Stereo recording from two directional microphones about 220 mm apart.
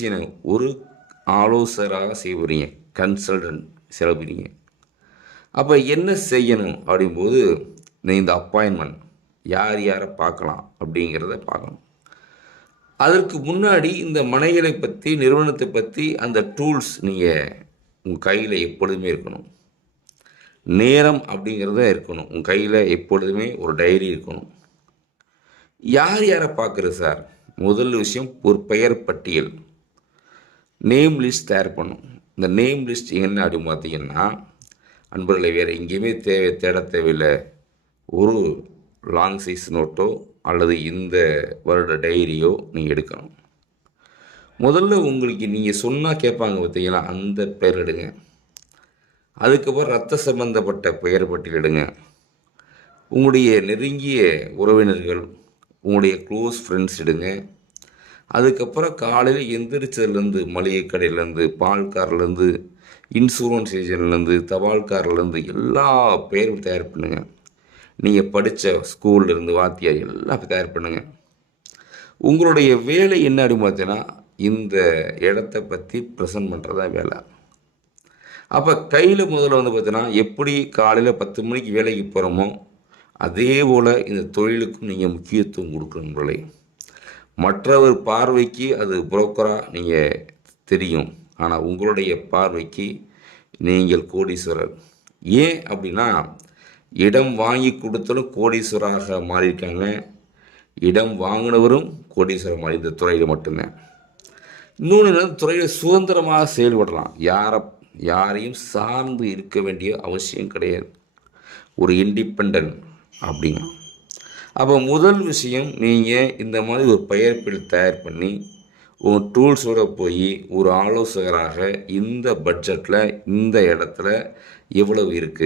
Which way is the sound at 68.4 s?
45° right (ahead or behind).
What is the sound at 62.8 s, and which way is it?
Speech, 45° right (ahead or behind).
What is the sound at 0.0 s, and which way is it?
Speech, 45° right (ahead or behind).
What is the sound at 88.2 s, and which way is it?
Speech, 45° right (ahead or behind).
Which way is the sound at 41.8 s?
45° right (ahead or behind).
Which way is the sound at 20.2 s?
45° right (ahead or behind).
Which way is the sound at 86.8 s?
45° right (ahead or behind).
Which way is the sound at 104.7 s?
45° right (ahead or behind).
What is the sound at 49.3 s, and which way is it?
Speech, 45° right (ahead or behind).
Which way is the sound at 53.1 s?
45° right (ahead or behind).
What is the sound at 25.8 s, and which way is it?
Speech, 45° right (ahead or behind).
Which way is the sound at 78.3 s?
45° right (ahead or behind).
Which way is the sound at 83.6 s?
45° right (ahead or behind).